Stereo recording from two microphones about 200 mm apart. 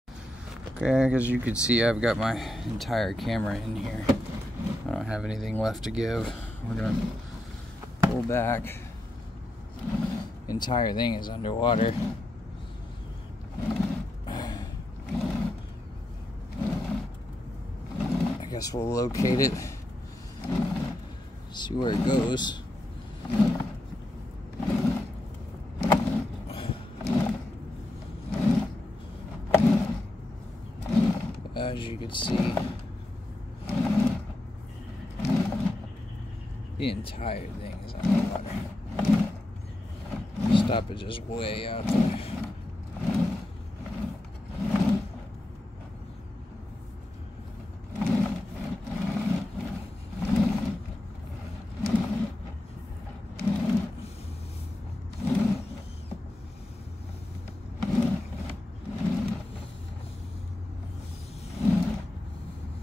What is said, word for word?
Okay, as you can see, I've got my entire camera in here. I don't have anything left to give. We're gonna pull back. The entire thing is underwater. I guess we'll locate it, see where it goes. As you can see, the entire thing is underwater. Stoppage is way out there.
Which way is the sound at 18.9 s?
15° left (ahead or behind).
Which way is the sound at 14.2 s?
20° left (ahead or behind).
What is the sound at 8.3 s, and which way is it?
Speech, 10° left (ahead or behind).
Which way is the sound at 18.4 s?
20° left (ahead or behind).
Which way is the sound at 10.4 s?
20° left (ahead or behind).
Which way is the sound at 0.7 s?
5° right (ahead or behind).